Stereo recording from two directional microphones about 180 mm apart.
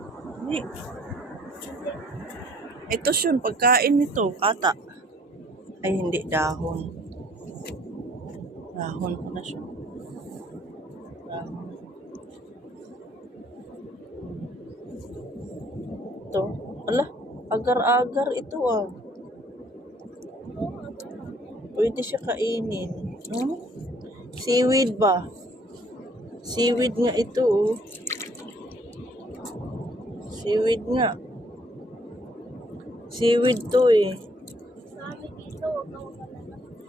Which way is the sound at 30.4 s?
25° right (ahead or behind).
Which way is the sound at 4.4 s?
25° right (ahead or behind).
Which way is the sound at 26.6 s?
20° right (ahead or behind).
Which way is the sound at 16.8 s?
15° right (ahead or behind).